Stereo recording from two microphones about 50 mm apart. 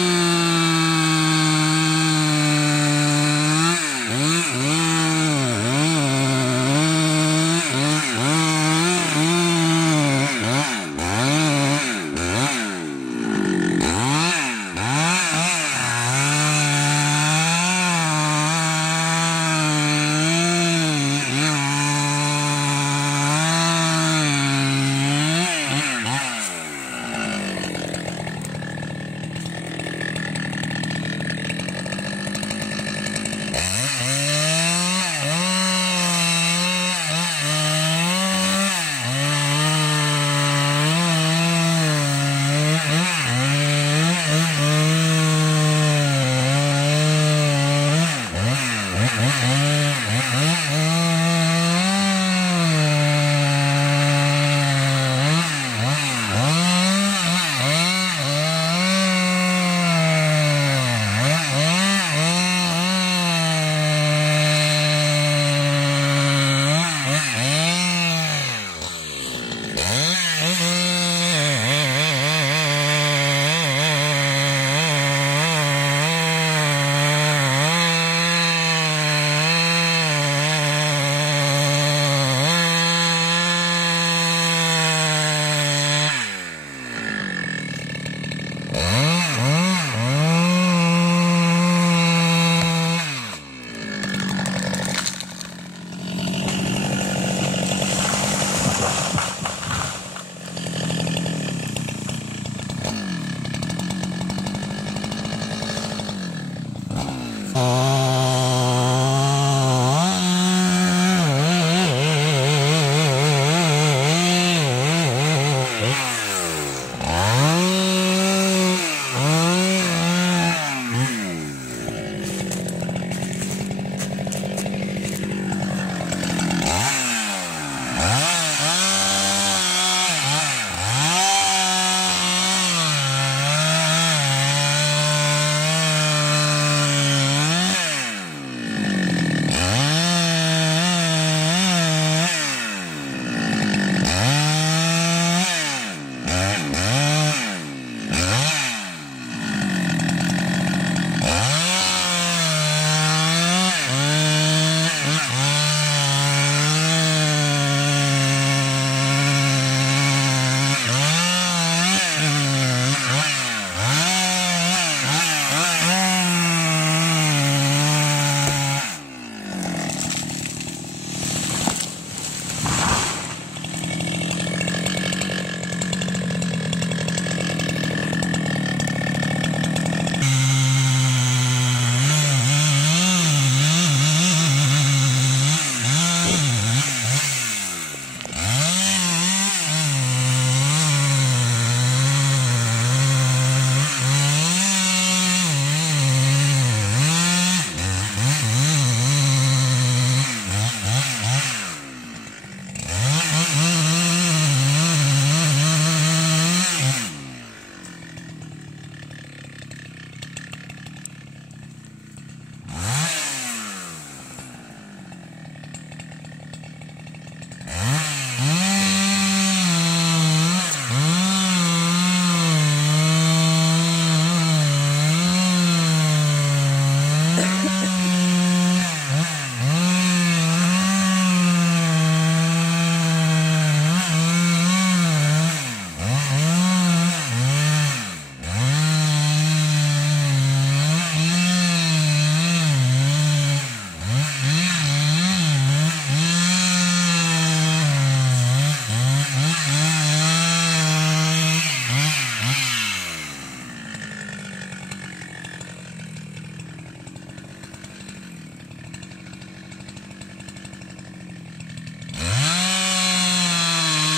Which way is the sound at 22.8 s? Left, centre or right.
Centre.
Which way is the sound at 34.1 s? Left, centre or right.
Left.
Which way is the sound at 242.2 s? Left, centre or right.
Centre.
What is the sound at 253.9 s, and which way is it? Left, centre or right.
Chainsaw, right.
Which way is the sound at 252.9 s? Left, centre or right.
Centre.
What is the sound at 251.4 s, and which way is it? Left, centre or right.
Chainsaw, left.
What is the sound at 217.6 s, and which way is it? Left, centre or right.
Chainsaw, centre.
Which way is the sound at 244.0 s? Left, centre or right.
Centre.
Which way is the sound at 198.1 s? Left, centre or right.
Centre.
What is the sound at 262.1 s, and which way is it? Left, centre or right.
Chainsaw, centre.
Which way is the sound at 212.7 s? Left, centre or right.
Centre.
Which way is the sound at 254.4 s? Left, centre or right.
Centre.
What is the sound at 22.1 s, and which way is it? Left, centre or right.
Chainsaw, centre.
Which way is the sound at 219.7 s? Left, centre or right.
Centre.